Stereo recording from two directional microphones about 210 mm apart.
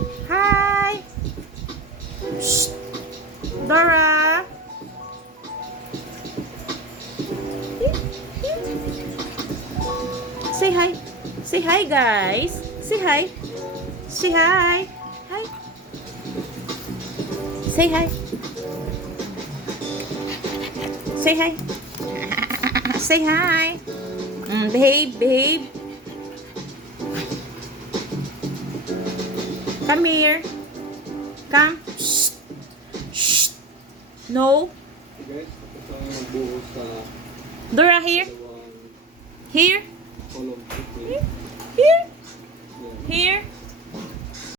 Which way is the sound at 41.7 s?
30° right (ahead or behind).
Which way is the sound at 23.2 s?
10° right (ahead or behind).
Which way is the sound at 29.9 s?
15° right (ahead or behind).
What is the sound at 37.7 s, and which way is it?
A woman's voice, 25° right (ahead or behind).